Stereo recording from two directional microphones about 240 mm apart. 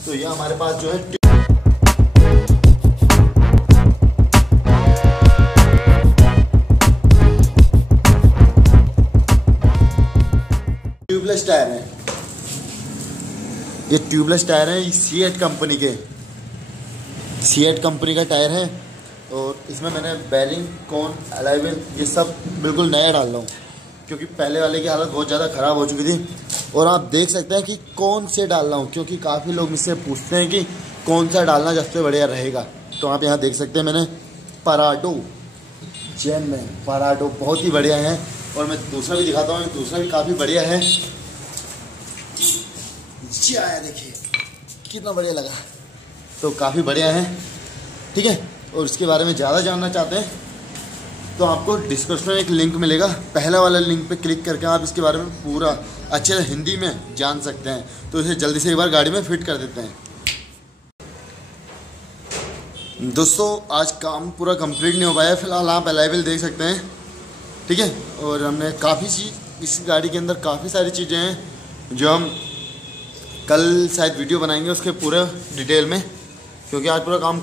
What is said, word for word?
तो ये हमारे पास जो है ट्यूबलेस टायर है। ये ट्यूबलेस टायर है, सीएट कंपनी के सीएट कंपनी का टायर है। और इसमें मैंने बेरिंग, कौन, अलाइविल ये सब बिल्कुल नया डाल रहा हूँ, क्योंकि पहले वाले की हालत बहुत ज़्यादा ख़राब हो चुकी थी। और आप देख सकते हैं कि कौन से डाल रहा हूँ, क्योंकि काफ़ी लोग मुझसे पूछते हैं कि कौन सा डालना सबसे बढ़िया रहेगा। तो आप यहाँ देख सकते हैं मैंने पराडो जैम में पराडो बहुत ही बढ़िया है। और मैं दूसरा भी दिखाता हूँ, दूसरा भी काफ़ी बढ़िया है। जी आया, देखिए कितना बढ़िया लगा, तो काफ़ी बढ़िया है। ठीक है, और इसके बारे में ज़्यादा जानना चाहते हैं तो आपको डिस्क्रिप्शन में एक लिंक मिलेगा, पहला वाला लिंक पे क्लिक करके आप इसके बारे में पूरा अच्छे से हिंदी में जान सकते हैं। तो इसे जल्दी से एक बार गाड़ी में फिट कर देते हैं। दोस्तों आज काम पूरा कंप्लीट नहीं हो पाया, फिलहाल आप अलाइविल देख सकते हैं। ठीक है, और हमने काफ़ी चीज़ इस गाड़ी के अंदर काफ़ी सारी चीज़ें हैं जो हम कल शायद वीडियो बनाएंगे उसके पूरे डिटेल में, क्योंकि आज पूरा काम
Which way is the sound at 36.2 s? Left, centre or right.
Centre.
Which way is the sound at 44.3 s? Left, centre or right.
Centre.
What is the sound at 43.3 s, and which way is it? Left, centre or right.
A woman's voice, left.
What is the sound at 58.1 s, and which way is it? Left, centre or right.
A man's voice, centre.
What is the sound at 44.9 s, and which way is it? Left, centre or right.
Speech, left.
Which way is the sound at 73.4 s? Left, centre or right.
Centre.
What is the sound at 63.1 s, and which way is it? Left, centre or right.
A man's voice, centre.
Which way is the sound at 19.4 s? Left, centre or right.
Centre.